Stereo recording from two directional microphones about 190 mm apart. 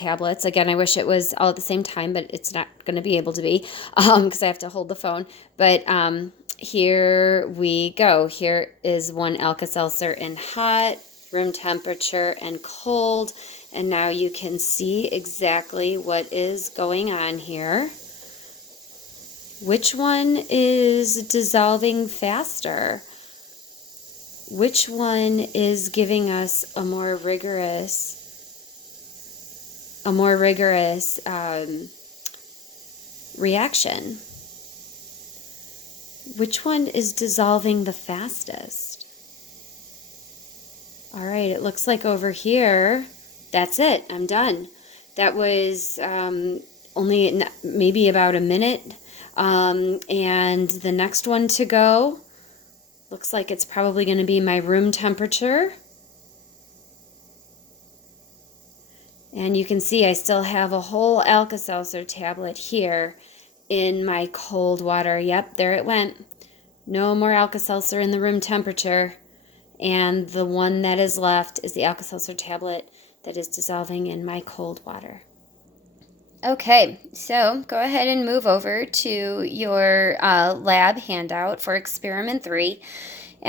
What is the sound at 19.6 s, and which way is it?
A woman's voice, 30° left (ahead or behind).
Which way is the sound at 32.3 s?
35° left (ahead or behind).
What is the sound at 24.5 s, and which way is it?
Speech, 30° left (ahead or behind).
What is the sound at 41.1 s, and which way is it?
Speech, 35° left (ahead or behind).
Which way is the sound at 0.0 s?
25° left (ahead or behind).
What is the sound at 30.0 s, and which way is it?
Speech, 30° left (ahead or behind).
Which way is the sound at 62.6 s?
35° left (ahead or behind).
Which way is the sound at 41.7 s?
35° left (ahead or behind).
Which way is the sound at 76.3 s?
15° right (ahead or behind).